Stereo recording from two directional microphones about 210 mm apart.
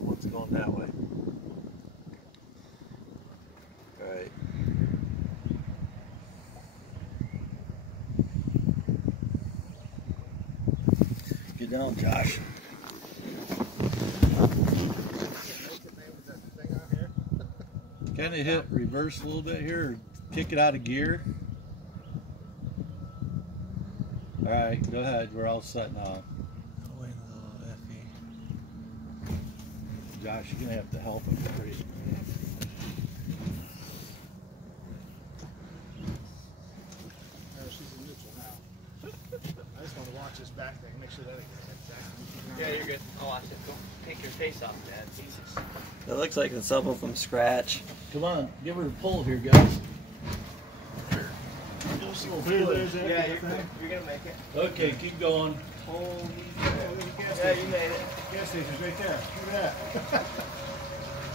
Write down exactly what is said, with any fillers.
One's going that way. All right. Get down, Josh. Kind of hit reverse a little bit here, or kick it out of gear. All right, go ahead. We're all set now. Josh, you're gonna have to help him. No, she's in neutral now. I just want to watch this back thing, make sure that it gets exactly. Yeah, you're good. I'll watch it. Go take your face off, Dad. Jesus. That looks like it's something from scratch. Come on, give her a pull here, guys. Yeah, you're good. You're gonna make it. Okay, keep going. Holy yeah, you made it. Gas station's right there. Look at that.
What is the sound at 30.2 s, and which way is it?
Speech, 45° left (ahead or behind).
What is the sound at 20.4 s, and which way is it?
Speech, 45° left (ahead or behind).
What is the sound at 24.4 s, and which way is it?
Speech, 45° left (ahead or behind).